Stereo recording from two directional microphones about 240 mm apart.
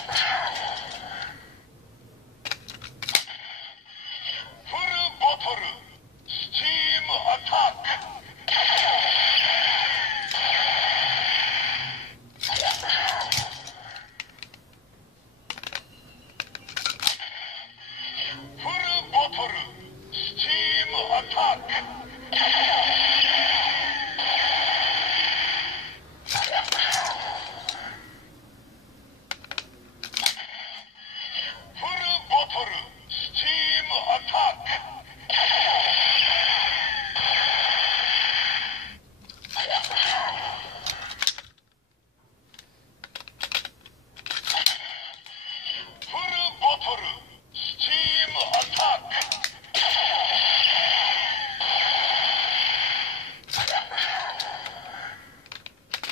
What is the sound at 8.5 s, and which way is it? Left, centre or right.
Radio, left.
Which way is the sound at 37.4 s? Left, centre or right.
Left.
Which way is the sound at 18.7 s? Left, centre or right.
Left.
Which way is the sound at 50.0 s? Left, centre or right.
Left.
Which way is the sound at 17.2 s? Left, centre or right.
Left.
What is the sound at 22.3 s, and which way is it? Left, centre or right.
Radio, left.